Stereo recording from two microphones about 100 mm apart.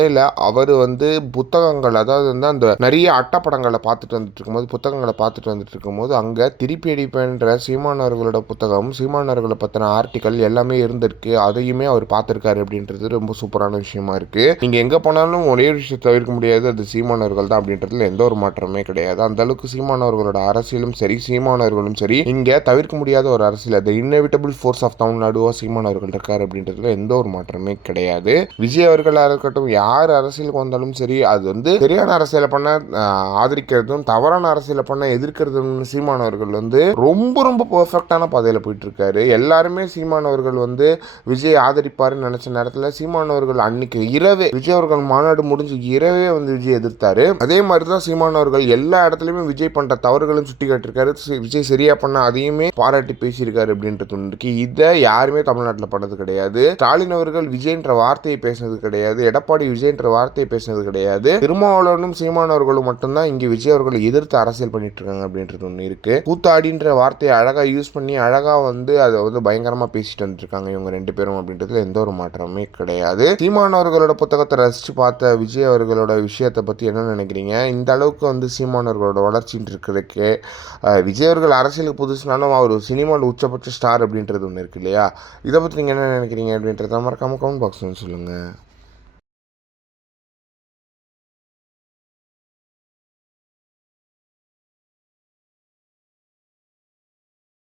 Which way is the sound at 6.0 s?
45° right (ahead or behind).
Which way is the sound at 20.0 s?
55° right (ahead or behind).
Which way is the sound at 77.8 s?
40° right (ahead or behind).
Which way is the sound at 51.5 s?
55° right (ahead or behind).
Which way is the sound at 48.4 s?
40° right (ahead or behind).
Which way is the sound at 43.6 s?
50° right (ahead or behind).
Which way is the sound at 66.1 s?
35° right (ahead or behind).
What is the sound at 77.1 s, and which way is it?
Speech, 50° right (ahead or behind).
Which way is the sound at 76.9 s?
35° right (ahead or behind).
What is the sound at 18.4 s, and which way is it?
Speech, 90° right.